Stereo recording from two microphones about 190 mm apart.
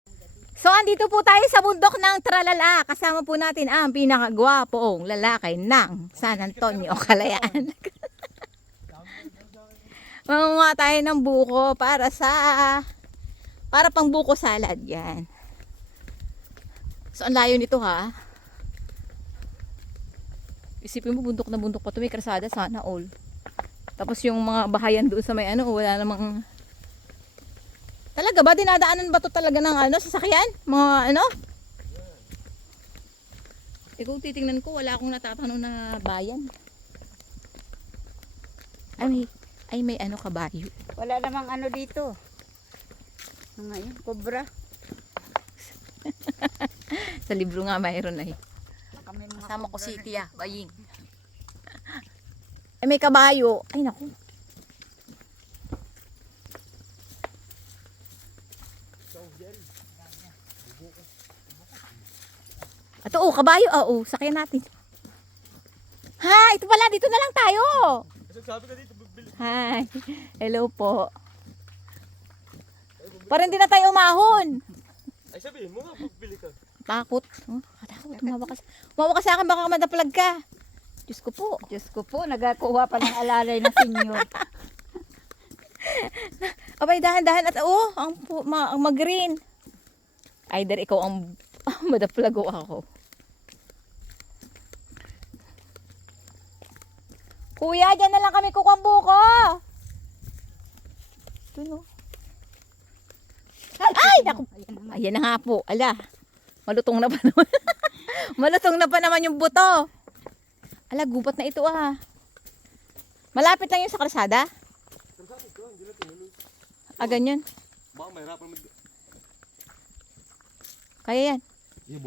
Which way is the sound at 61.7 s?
65° left (ahead or behind).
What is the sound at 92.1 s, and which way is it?
Speech, centre (ahead or behind).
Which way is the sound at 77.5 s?
5° right (ahead or behind).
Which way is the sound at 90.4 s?
10° right (ahead or behind).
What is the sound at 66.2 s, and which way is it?
Speech, 15° right (ahead or behind).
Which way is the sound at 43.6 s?
10° right (ahead or behind).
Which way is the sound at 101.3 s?
35° left (ahead or behind).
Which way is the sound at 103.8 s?
10° left (ahead or behind).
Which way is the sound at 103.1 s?
40° left (ahead or behind).